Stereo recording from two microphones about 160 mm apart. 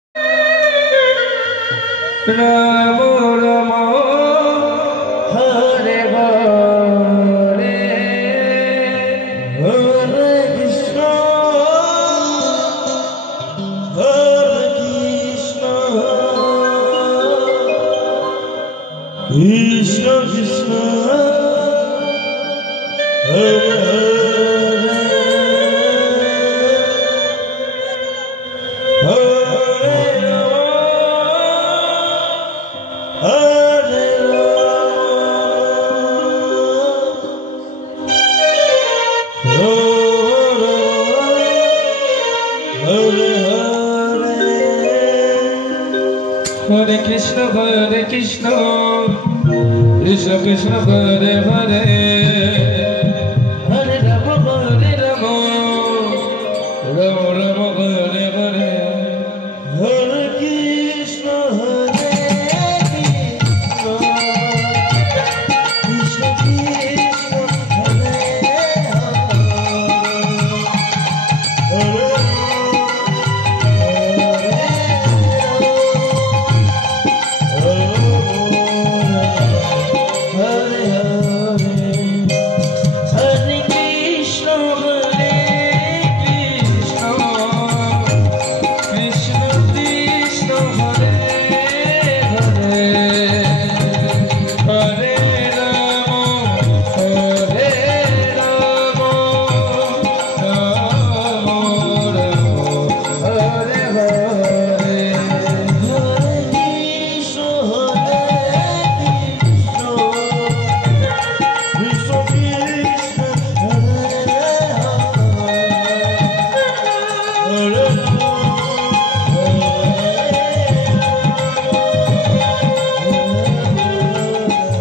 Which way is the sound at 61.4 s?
55° left (ahead or behind).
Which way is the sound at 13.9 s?
50° left (ahead or behind).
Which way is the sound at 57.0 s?
50° left (ahead or behind).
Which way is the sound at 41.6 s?
50° left (ahead or behind).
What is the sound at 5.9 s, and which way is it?
Music, 55° left (ahead or behind).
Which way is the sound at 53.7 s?
50° left (ahead or behind).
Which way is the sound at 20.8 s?
50° left (ahead or behind).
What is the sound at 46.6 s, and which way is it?
Music, 50° left (ahead or behind).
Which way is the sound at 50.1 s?
50° left (ahead or behind).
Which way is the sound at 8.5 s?
55° left (ahead or behind).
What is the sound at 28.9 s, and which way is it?
Music, 50° left (ahead or behind).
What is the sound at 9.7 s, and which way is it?
Music, 55° left (ahead or behind).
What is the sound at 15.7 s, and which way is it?
Music, 50° left (ahead or behind).